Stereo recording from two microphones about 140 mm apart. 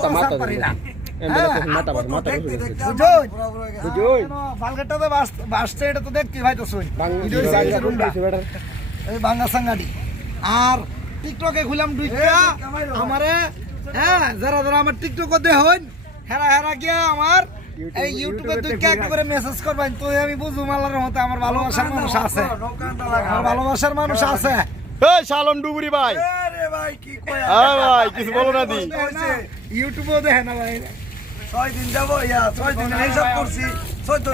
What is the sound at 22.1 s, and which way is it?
Speech, 5° right (ahead or behind).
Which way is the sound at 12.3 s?
65° right (ahead or behind).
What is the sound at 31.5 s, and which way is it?
Speech, 10° left (ahead or behind).